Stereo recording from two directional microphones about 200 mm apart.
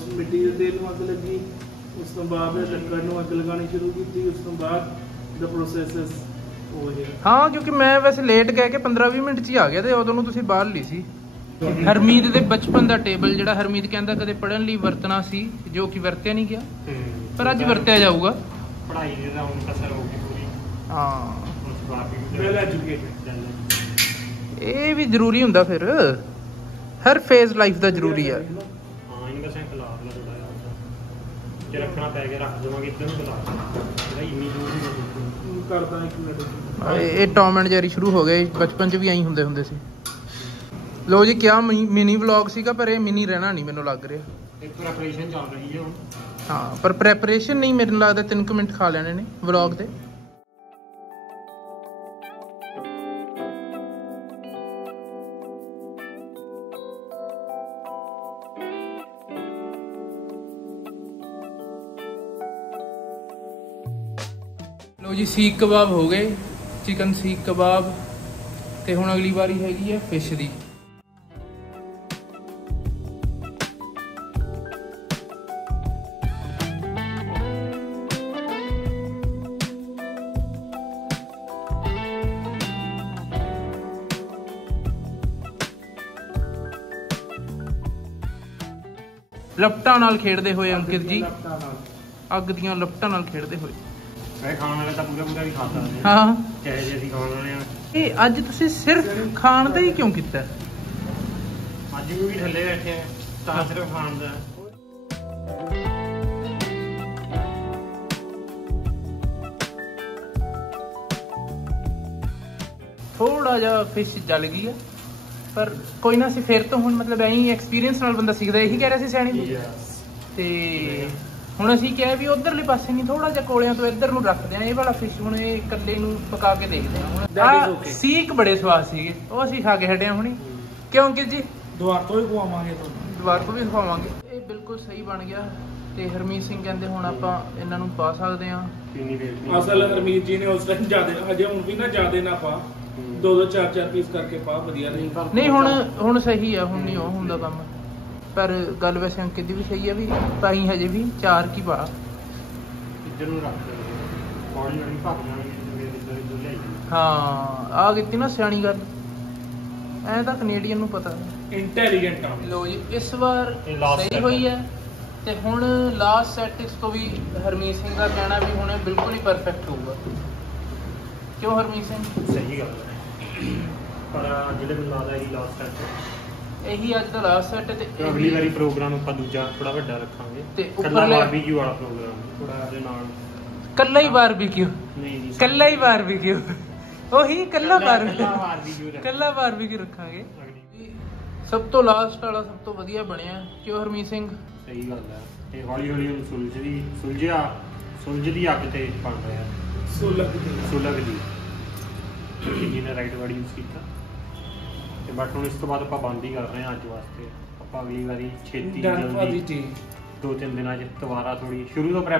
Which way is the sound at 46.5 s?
15° right (ahead or behind).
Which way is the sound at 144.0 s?
Centre (ahead or behind).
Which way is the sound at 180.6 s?
10° right (ahead or behind).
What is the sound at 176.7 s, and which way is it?
Speech, 5° right (ahead or behind).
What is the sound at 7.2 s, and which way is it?
A man's voice, 10° right (ahead or behind).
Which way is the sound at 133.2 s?
15° right (ahead or behind).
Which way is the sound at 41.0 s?
20° right (ahead or behind).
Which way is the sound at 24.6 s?
15° right (ahead or behind).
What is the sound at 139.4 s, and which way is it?
A man's voice, 50° right (ahead or behind).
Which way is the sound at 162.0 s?
10° right (ahead or behind).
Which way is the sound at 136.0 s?
10° right (ahead or behind).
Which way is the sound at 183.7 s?
10° right (ahead or behind).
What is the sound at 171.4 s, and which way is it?
Speech, 10° right (ahead or behind).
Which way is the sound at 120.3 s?
10° right (ahead or behind).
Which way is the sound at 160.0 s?
10° right (ahead or behind).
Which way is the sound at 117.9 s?
10° right (ahead or behind).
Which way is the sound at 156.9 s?
10° right (ahead or behind).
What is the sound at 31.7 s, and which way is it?
Speech, 5° right (ahead or behind).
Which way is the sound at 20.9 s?
15° right (ahead or behind).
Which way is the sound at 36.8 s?
15° right (ahead or behind).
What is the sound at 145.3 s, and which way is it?
A man's voice, 10° right (ahead or behind).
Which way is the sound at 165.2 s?
5° right (ahead or behind).